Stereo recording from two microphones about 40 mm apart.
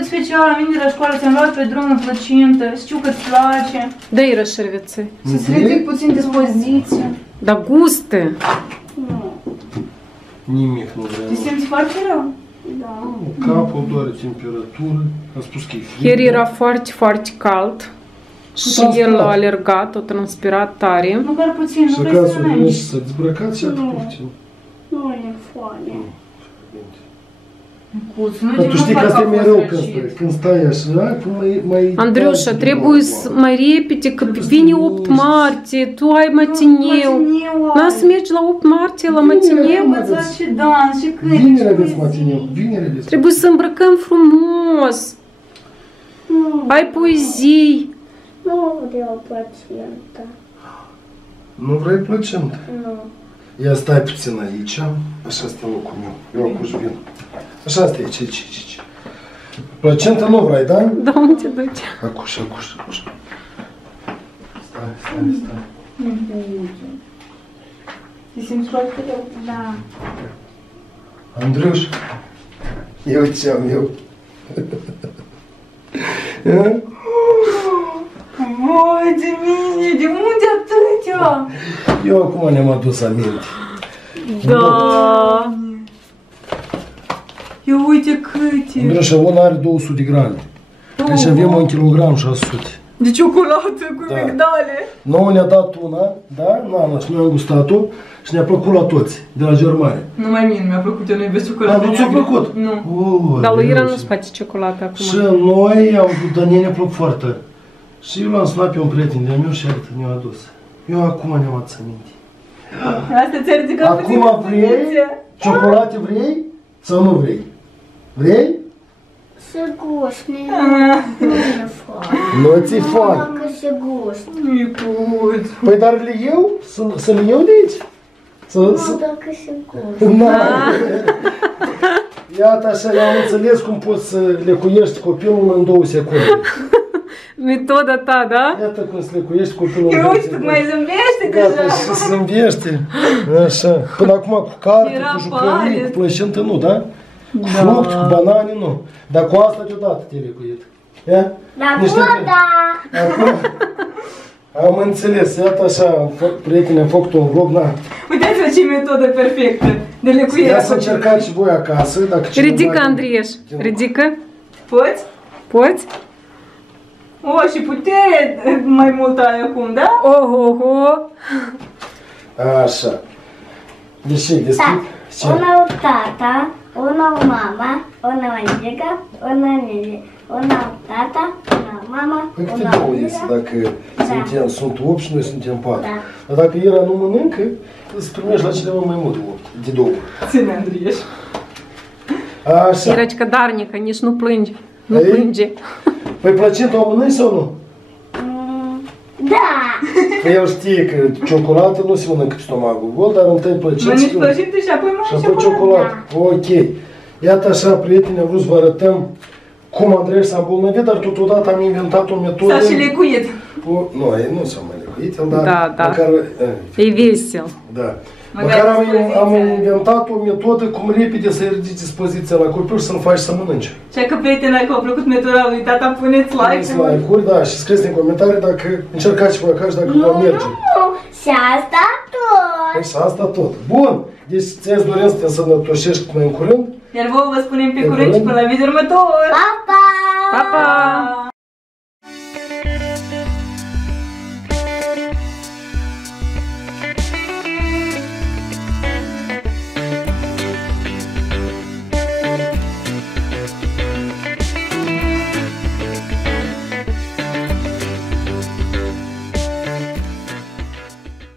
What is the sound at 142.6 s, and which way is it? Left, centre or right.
Speech, left.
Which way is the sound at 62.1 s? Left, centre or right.
Left.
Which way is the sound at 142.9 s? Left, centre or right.
Centre.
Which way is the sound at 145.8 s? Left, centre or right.
Left.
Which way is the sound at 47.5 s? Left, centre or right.
Centre.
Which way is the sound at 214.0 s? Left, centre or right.
Centre.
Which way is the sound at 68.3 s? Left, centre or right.
Centre.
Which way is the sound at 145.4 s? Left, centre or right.
Centre.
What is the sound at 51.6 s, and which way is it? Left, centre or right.
Speech, centre.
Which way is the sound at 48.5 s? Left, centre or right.
Centre.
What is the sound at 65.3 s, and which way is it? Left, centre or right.
Speech, centre.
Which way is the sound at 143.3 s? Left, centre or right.
Left.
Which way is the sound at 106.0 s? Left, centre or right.
Centre.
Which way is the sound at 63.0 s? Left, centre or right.
Centre.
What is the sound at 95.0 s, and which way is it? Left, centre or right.
A man's voice, centre.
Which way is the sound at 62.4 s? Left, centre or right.
Centre.